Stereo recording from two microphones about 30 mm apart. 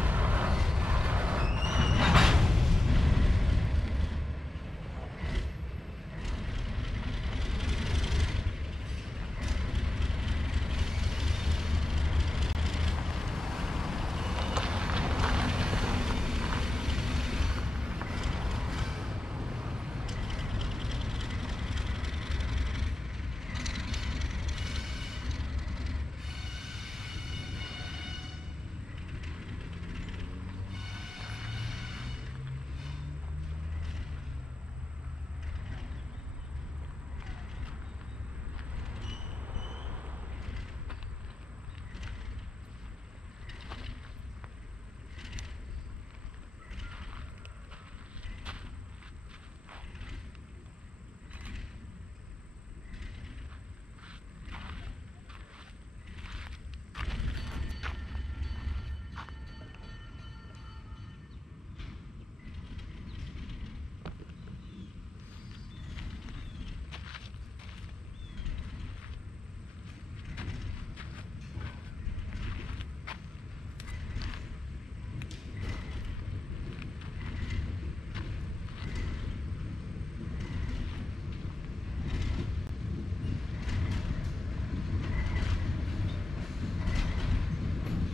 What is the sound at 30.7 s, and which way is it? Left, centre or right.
Music, centre.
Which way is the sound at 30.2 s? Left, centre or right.
Right.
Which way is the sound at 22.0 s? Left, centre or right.
Centre.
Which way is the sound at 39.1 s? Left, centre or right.
Right.